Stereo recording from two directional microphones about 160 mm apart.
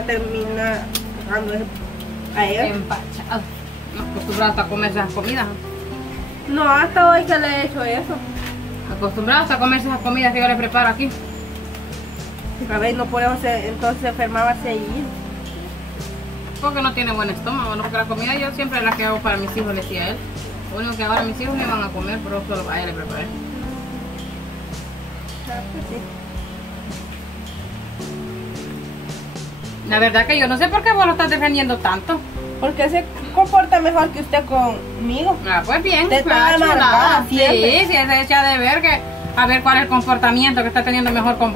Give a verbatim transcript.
Termina cuando es ayer. Empachado. Acostumbrado a comer esas comidas. No, hasta hoy que le he hecho eso. Acostumbrados a comer esas comidas que yo le preparo aquí. A ver, no podemos entonces enfermaba seguir. Porque no tiene buen estómago, ¿no? Porque la comida yo siempre la que hago para mis hijos, le decía a él. Lo único que ahora mis hijos no van a comer, pero solo a ella le preparé. Ah, pues sí. La verdad que yo no sé por qué vos lo estás defendiendo tanto. Porque se comporta mejor que usted conmigo. Ah, pues bien. Te está amargada siempre. Sí, sí, se echa de ver que a ver cuál es el comportamiento que está teniendo mejor con vos.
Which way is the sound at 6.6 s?
10° right (ahead or behind).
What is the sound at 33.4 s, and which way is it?
Speech, 5° right (ahead or behind).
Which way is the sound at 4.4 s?
15° left (ahead or behind).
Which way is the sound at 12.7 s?
10° right (ahead or behind).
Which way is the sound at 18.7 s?
15° left (ahead or behind).